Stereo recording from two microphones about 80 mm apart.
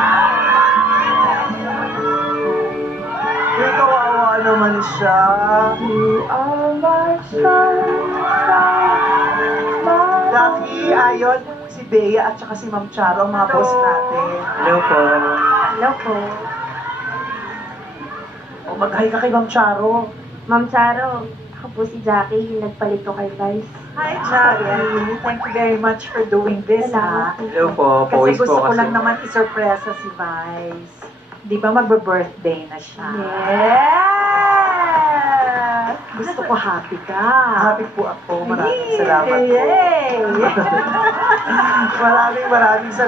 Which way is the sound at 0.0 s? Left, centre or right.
Centre.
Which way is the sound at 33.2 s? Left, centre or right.
Right.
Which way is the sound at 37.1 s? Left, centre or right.
Centre.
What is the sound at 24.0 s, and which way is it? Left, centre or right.
Speech, centre.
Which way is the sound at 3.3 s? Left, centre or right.
Centre.